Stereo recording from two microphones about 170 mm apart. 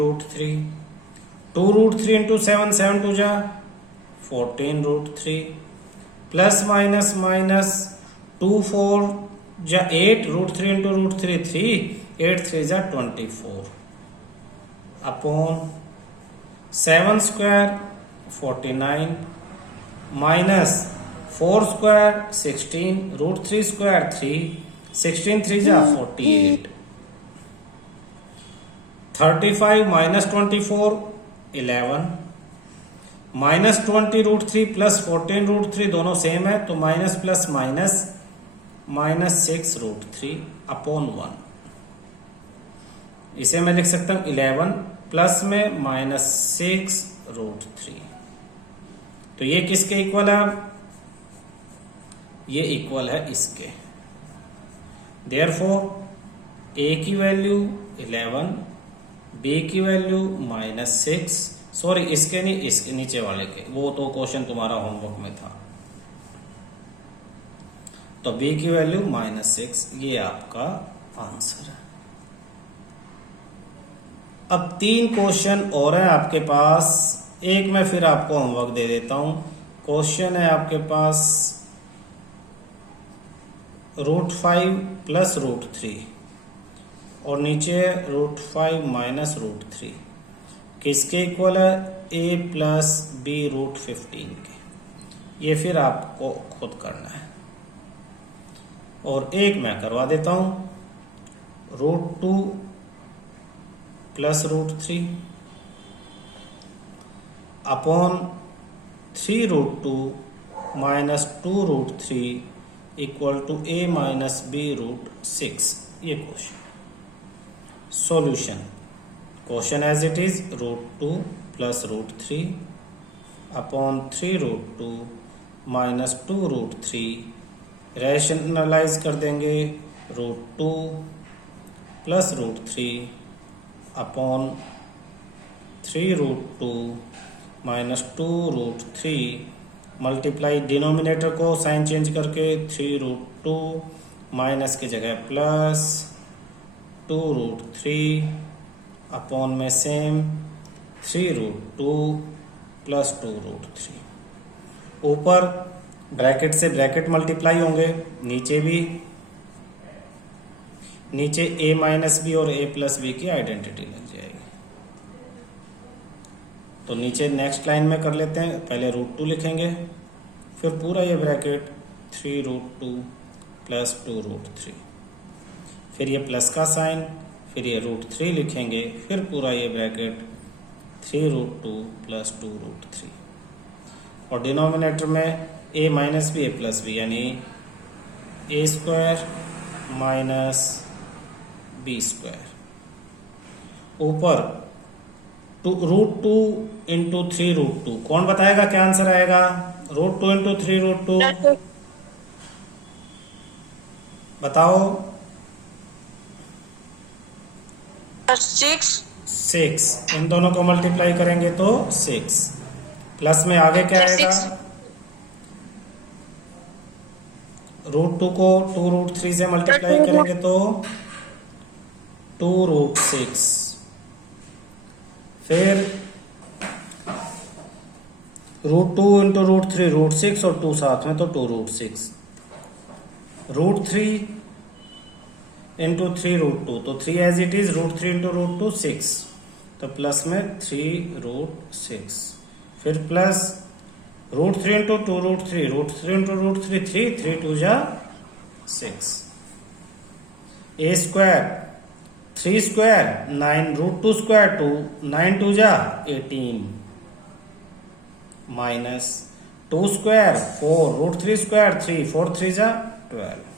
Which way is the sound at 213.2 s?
35° left (ahead or behind).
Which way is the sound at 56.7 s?
35° left (ahead or behind).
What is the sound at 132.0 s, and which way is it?
A man's voice, 35° left (ahead or behind).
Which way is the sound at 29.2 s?
40° left (ahead or behind).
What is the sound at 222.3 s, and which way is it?
Speech, 35° left (ahead or behind).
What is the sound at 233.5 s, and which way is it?
A man's voice, 30° left (ahead or behind).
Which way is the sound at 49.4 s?
40° left (ahead or behind).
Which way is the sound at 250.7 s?
30° left (ahead or behind).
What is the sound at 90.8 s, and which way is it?
A man's voice, 40° left (ahead or behind).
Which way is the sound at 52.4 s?
35° left (ahead or behind).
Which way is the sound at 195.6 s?
40° left (ahead or behind).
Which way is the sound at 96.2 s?
35° left (ahead or behind).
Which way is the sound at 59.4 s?
35° left (ahead or behind).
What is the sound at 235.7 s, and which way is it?
A man's voice, 30° left (ahead or behind).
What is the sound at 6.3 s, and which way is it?
A man's voice, 35° left (ahead or behind).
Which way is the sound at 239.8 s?
30° left (ahead or behind).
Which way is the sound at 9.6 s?
40° left (ahead or behind).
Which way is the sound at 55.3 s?
35° left (ahead or behind).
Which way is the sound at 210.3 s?
40° left (ahead or behind).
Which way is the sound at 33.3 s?
40° left (ahead or behind).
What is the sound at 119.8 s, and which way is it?
A man's voice, 35° left (ahead or behind).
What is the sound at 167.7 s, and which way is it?
Speech, 35° left (ahead or behind).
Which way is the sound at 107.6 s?
35° left (ahead or behind).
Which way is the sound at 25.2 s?
35° left (ahead or behind).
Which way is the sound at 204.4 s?
35° left (ahead or behind).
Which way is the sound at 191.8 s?
35° left (ahead or behind).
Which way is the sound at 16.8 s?
35° left (ahead or behind).